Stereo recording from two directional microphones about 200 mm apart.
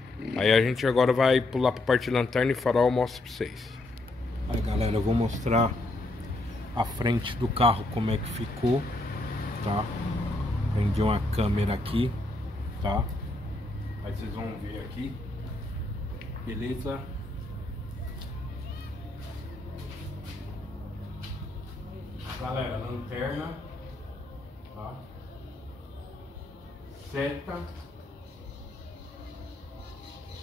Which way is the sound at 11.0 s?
30° right (ahead or behind).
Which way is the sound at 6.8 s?
20° right (ahead or behind).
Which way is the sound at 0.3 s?
Centre (ahead or behind).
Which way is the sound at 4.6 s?
35° right (ahead or behind).